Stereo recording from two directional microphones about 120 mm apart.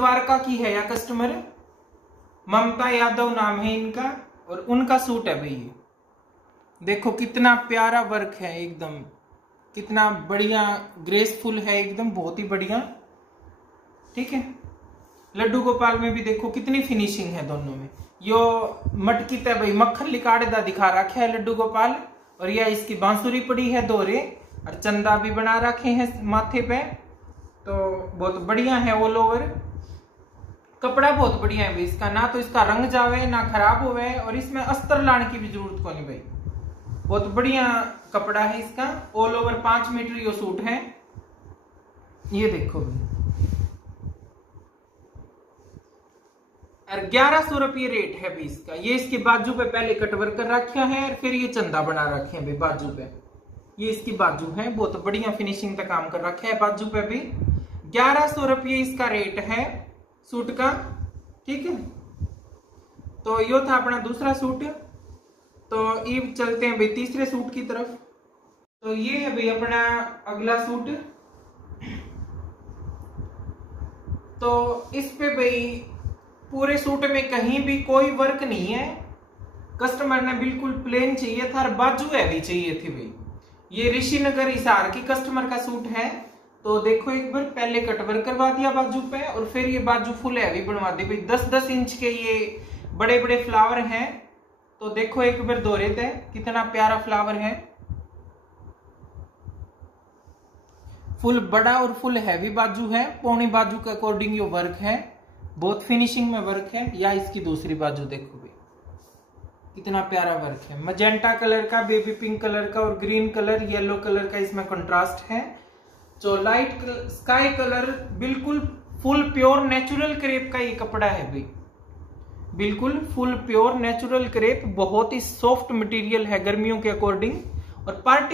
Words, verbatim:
द्वारका की है या कस्टमर, ममता यादव नाम है इनका, और उनका सूट है भाई ये। देखो कितना प्यारा वर्क है, एकदम कितना बढ़िया ग्रेसफुल है, एकदम बहुत ही बढ़िया। ठीक है, लड्डू गोपाल में भी देखो कितनी फिनिशिंग है दोनों में। यो मटकी तय भाई मक्खन लिकाड़ेदा दिखा रखा है लड्डू गोपाल, और यह इसकी बांसुरी पड़ी है दोरे, और चंदा भी बना रखे हैं माथे पे, तो बहुत बढ़िया है ऑल ओवर। कपड़ा बहुत बढ़िया है भाई इसका, ना तो इसका रंग जावे ना खराब होवे, और इसमें अस्तर लाने की भी जरूरत को नहीं भाई, बहुत बढ़िया कपड़ा है इसका। ऑल ओवर पांच मीटर यो सूट है। ये देखो भाई, और ग्यारह सौ रुपये रेट है भाई इसका। ये इसके बाजू पे पहले कटवर्क कर रखा है, फिर ये चंदा बना रखे हैं भाई बाजू पे। ये इसकी बाजू है, बहुत बढ़िया फिनिशिंग का काम कर रखा है बाजू पे भी। ग्यारह सौ रुपये इसका रेट है सूट का। ठीक है, तो यो था अपना दूसरा सूट। तो ये चलते हैं भाई तीसरे सूट की तरफ। तो ये है भाई अपना अगला सूट। तो इस पे भाई पूरे सूट में कहीं भी कोई वर्क नहीं है, कस्टमर ने बिल्कुल प्लेन चाहिए था और बाजू हैवी चाहिए थी भाई। ये ऋषिनगर हिसार की कस्टमर का सूट है। तो देखो एक बार पहले कटवर्क करवा दिया बाजू पे, और फिर ये बाजू फुल हैवी बनवा दी भाई। दस दस इंच के ये बड़े बड़े फ्लावर हैं। तो देखो एक बार दोहरे थे कितना प्यारा फ्लावर है, फुल बड़ा और फुल हैवी बाजू है। पौनी बाजू के अकॉर्डिंग ये वर्क है, बहुत फिनिशिंग में वर्क है। या इसकी दूसरी बाजू देखो भाई कितना प्यारा वर्क है, मजेंटा कलर का, बेबी पिंक कलर का और ग्रीन कलर, येलो कलर का इसमें कंट्रास्ट है। जो लाइट स्काई कलर, बिल्कुल फुल प्योर नेचुरल क्रेप का ये कपड़ा है भाई, बिल्कुल फुल प्योर नेचुरल क्रेप, बहुत ही सॉफ्ट मटेरियल है गर्मियों के अकॉर्डिंग। और पार्टी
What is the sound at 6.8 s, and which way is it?
Speech, 20° right (ahead or behind).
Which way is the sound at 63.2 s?
Centre (ahead or behind).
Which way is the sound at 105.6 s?
20° right (ahead or behind).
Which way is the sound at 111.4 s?
25° left (ahead or behind).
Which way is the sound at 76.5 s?
5° left (ahead or behind).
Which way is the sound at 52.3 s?
25° left (ahead or behind).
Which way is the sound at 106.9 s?
45° right (ahead or behind).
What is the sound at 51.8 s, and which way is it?
A man's voice, 15° left (ahead or behind).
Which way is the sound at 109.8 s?
50° left (ahead or behind).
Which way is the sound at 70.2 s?
10° left (ahead or behind).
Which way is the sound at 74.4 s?
10° left (ahead or behind).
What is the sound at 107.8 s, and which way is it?
A man's voice, 5° right (ahead or behind).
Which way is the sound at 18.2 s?
15° right (ahead or behind).